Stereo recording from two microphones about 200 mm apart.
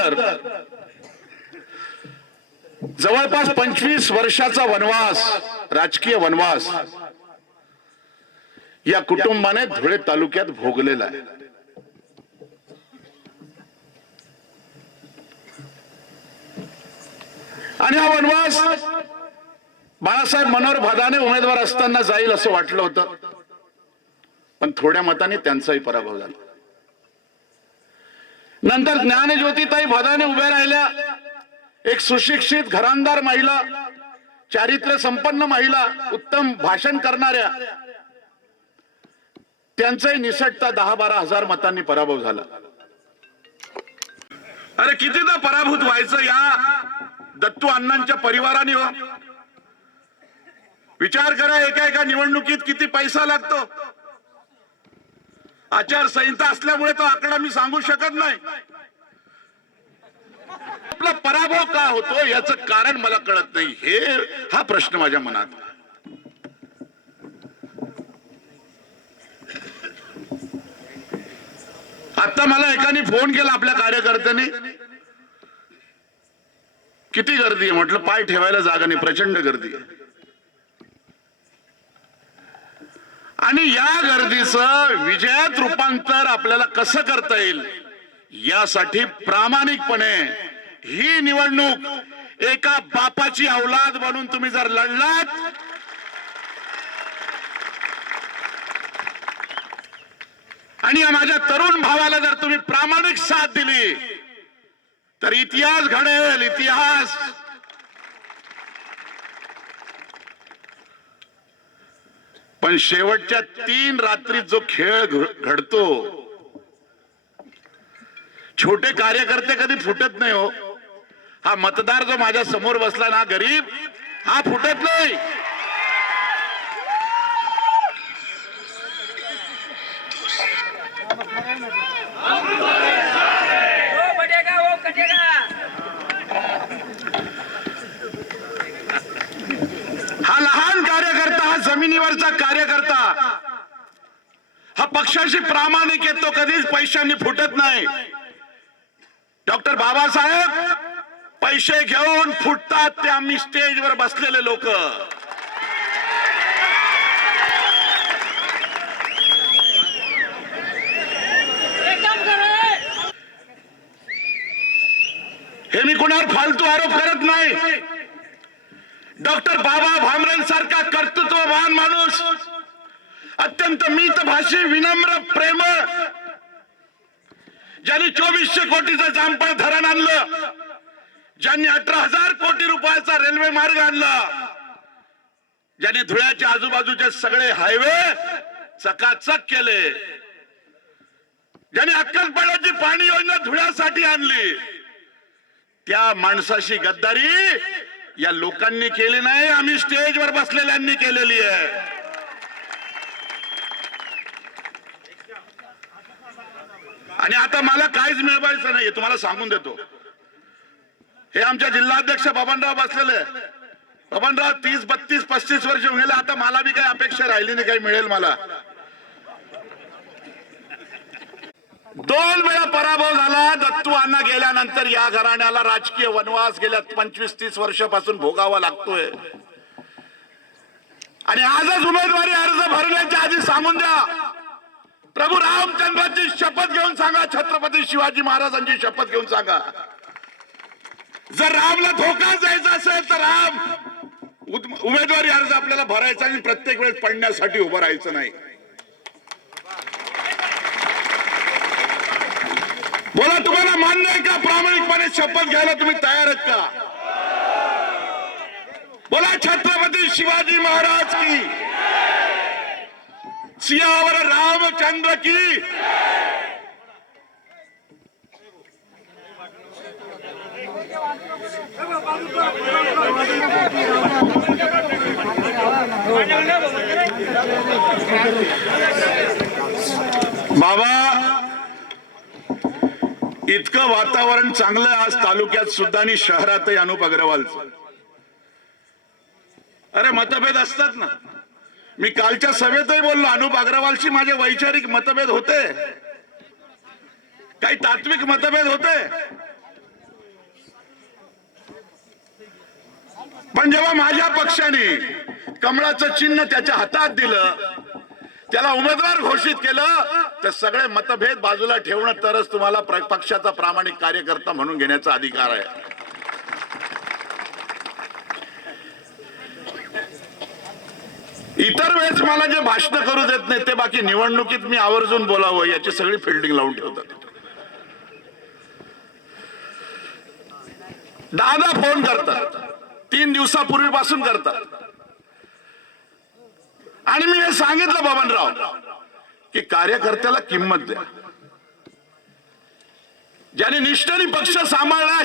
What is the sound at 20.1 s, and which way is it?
A man's voice, 5° right (ahead or behind).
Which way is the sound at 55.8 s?
5° right (ahead or behind).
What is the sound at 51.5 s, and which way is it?
Speech, 5° right (ahead or behind).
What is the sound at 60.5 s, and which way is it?
A man's voice, 5° right (ahead or behind).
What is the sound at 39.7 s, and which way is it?
A man's voice, 5° right (ahead or behind).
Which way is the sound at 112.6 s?
5° right (ahead or behind).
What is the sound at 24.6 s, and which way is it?
A man's voice, 10° right (ahead or behind).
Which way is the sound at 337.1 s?
5° right (ahead or behind).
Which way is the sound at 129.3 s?
5° right (ahead or behind).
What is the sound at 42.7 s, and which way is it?
Music, 50° left (ahead or behind).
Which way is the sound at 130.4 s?
5° right (ahead or behind).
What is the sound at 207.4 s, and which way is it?
A man's voice, 5° right (ahead or behind).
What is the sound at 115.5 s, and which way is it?
A man's voice, 5° right (ahead or behind).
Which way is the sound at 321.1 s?
5° right (ahead or behind).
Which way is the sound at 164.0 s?
5° right (ahead or behind).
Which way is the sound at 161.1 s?
5° right (ahead or behind).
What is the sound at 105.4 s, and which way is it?
A man's voice, 5° right (ahead or behind).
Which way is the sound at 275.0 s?
5° right (ahead or behind).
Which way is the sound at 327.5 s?
55° left (ahead or behind).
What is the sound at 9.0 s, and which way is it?
A man's voice, 5° right (ahead or behind).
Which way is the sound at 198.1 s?
5° right (ahead or behind).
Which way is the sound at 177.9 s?
5° right (ahead or behind).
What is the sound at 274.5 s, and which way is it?
Horse, 5° right (ahead or behind).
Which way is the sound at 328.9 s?
5° right (ahead or behind).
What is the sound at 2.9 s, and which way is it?
A man's voice, 5° right (ahead or behind).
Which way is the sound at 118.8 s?
5° right (ahead or behind).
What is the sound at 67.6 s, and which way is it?
Boat, 60° left (ahead or behind).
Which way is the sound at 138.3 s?
5° right (ahead or behind).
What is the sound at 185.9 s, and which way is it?
A man's voice, 5° right (ahead or behind).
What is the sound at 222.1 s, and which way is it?
A man's voice, 5° right (ahead or behind).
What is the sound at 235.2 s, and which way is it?
A man's voice, 5° right (ahead or behind).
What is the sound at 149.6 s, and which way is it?
A man's voice, 5° right (ahead or behind).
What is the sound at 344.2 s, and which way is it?
A man's voice, 5° right (ahead or behind).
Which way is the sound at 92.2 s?
5° right (ahead or behind).